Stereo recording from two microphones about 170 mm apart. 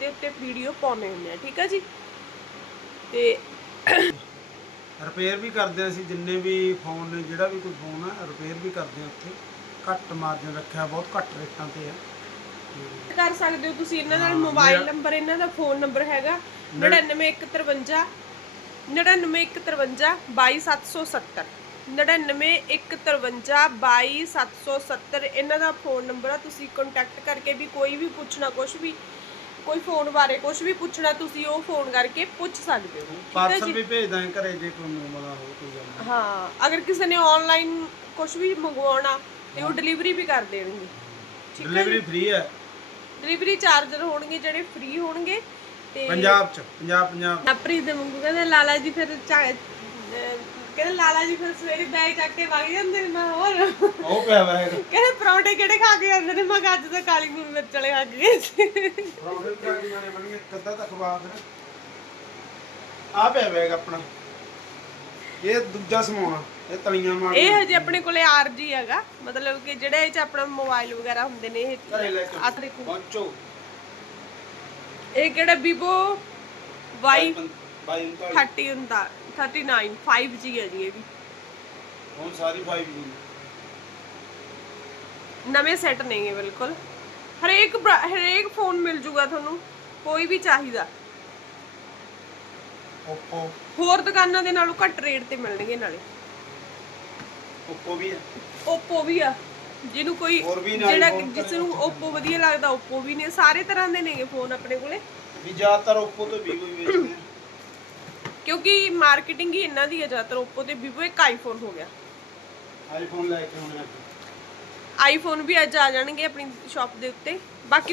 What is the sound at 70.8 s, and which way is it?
A woman's voice, 10° left (ahead or behind).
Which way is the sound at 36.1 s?
15° left (ahead or behind).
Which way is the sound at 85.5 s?
10° left (ahead or behind).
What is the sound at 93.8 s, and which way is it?
A woman's voice, 10° left (ahead or behind).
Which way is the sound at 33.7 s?
20° right (ahead or behind).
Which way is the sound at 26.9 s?
20° left (ahead or behind).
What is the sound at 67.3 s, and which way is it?
A woman's voice, 10° left (ahead or behind).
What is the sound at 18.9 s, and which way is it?
A woman's voice, 15° left (ahead or behind).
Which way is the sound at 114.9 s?
Centre (ahead or behind).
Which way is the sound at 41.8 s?
25° right (ahead or behind).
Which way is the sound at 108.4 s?
10° left (ahead or behind).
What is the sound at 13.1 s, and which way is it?
A woman's voice, 35° left (ahead or behind).